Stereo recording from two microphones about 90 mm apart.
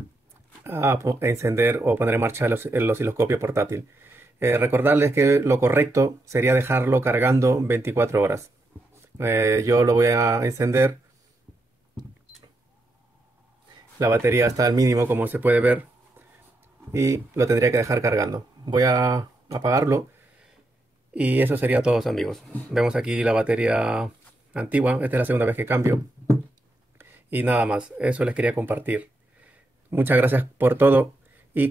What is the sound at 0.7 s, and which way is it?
Speech, 30° right (ahead or behind).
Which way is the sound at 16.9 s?
30° right (ahead or behind).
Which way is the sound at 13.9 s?
35° right (ahead or behind).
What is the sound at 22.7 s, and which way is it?
Speech, 10° right (ahead or behind).